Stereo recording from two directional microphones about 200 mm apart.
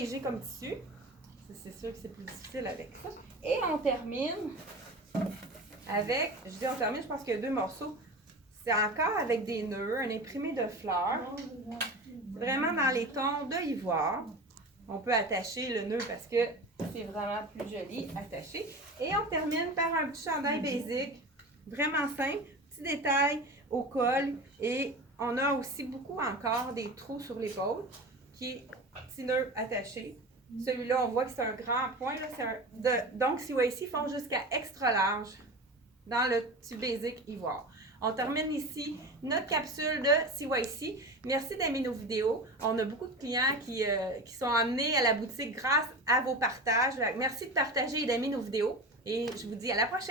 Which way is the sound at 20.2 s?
15° right (ahead or behind).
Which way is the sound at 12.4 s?
15° right (ahead or behind).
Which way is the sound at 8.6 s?
15° right (ahead or behind).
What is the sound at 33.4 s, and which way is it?
Speech, 15° right (ahead or behind).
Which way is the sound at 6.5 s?
15° right (ahead or behind).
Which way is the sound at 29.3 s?
15° right (ahead or behind).